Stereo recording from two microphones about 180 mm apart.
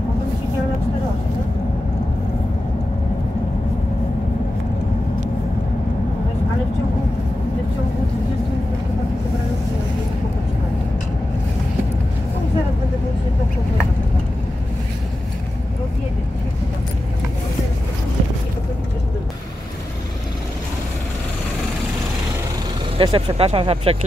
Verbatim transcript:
Potem się działa na cztery osy, tak? Ale w ciągu, w ciągu dwudziestu minut chyba mi zebrałem się po poczynaniu. No i zaraz będę się to powrotem chyba. Rozjedzie się chyba. Jeszcze przepraszam za przekleństwo.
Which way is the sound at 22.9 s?
30° right (ahead or behind).